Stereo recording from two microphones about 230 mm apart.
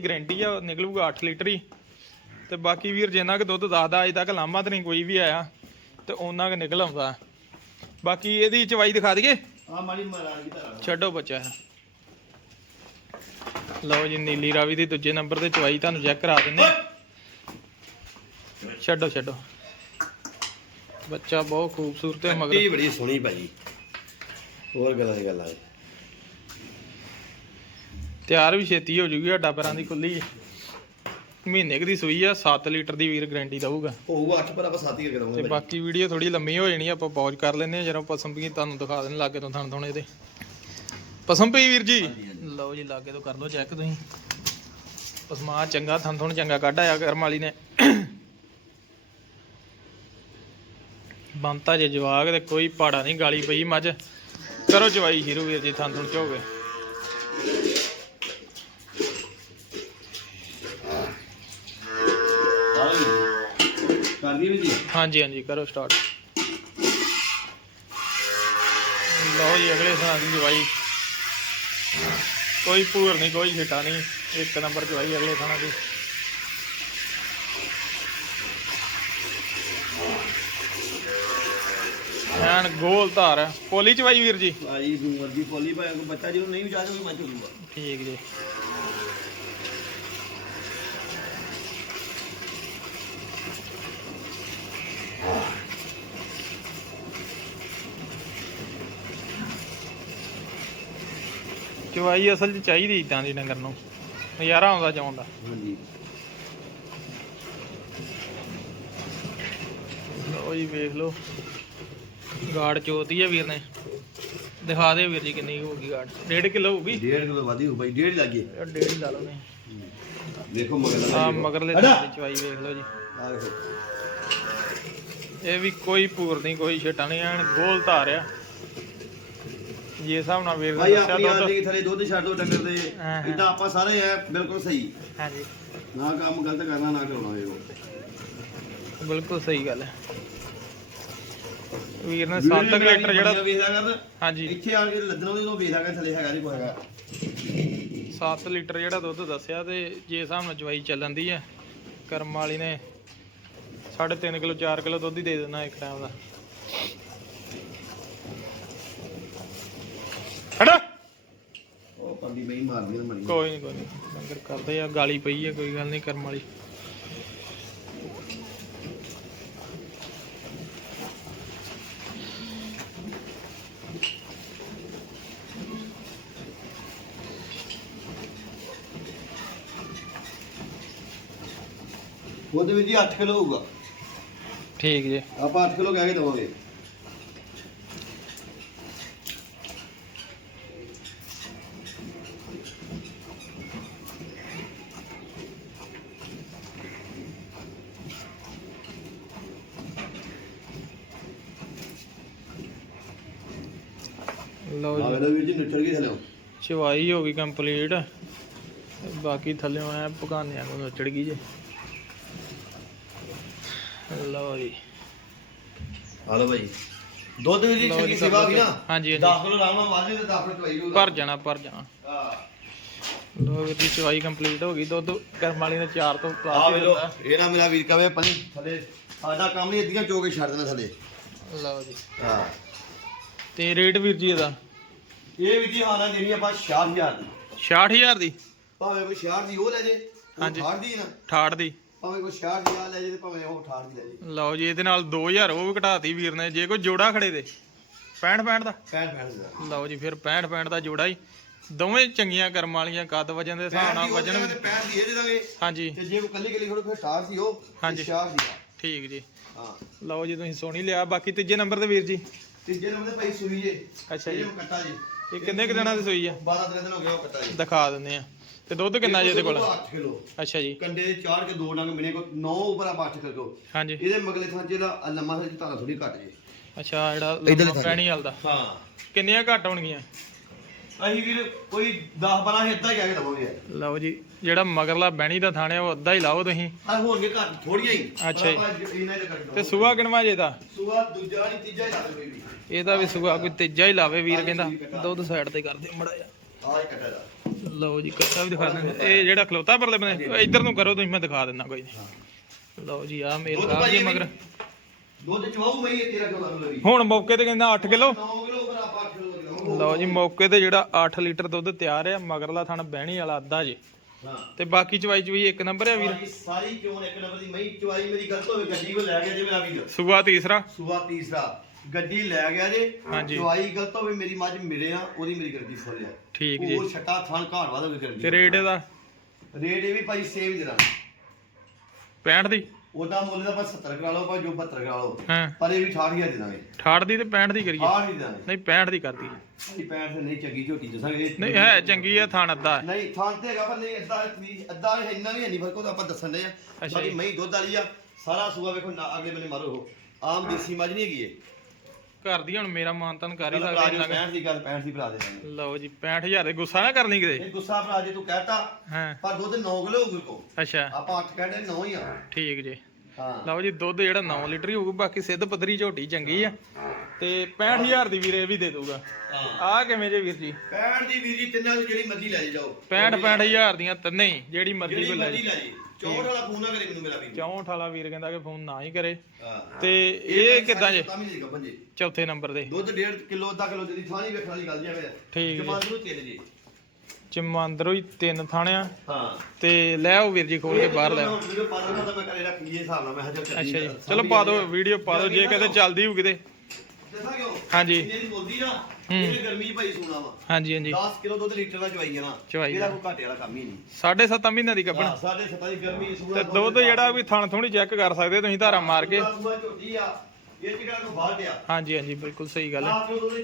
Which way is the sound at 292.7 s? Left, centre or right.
Centre.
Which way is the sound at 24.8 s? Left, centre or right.
Left.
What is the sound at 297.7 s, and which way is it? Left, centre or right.
Coin, left.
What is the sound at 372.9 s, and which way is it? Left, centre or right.
A man's voice, centre.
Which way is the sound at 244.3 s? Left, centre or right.
Centre.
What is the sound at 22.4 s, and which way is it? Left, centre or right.
A man's voice, left.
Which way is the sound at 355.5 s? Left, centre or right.
Centre.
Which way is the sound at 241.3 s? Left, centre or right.
Centre.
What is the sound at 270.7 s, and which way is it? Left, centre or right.
A man's voice, left.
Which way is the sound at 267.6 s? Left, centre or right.
Centre.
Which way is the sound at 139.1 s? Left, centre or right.
Centre.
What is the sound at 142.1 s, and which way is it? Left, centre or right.
Speech, centre.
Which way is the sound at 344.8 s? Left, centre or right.
Right.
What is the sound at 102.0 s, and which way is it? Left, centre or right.
A man's voice, centre.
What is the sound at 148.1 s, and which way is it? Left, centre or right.
Speech, centre.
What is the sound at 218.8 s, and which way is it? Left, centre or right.
Speech, centre.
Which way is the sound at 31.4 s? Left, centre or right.
Centre.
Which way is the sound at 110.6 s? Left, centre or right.
Centre.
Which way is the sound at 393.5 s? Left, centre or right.
Centre.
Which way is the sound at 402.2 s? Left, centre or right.
Centre.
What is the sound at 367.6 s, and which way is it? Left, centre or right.
A man's voice, centre.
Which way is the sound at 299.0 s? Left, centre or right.
Centre.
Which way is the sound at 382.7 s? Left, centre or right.
Left.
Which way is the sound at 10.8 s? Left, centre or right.
Centre.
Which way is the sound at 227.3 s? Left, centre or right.
Left.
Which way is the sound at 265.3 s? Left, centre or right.
Centre.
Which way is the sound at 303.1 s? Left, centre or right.
Centre.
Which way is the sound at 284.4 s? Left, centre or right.
Centre.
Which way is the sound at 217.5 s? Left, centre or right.
Left.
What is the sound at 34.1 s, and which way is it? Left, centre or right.
Speech, left.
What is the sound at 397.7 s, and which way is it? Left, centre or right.
A man's voice, centre.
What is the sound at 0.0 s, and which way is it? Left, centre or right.
Speech, centre.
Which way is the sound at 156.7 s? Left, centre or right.
Centre.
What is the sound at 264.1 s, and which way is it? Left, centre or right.
A man's voice, centre.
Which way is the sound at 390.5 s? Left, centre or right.
Centre.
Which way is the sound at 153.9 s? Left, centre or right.
Centre.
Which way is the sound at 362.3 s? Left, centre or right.
Centre.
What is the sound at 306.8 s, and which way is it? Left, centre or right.
A man's voice, left.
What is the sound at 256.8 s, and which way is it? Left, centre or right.
A man's voice, left.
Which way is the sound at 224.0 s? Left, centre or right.
Centre.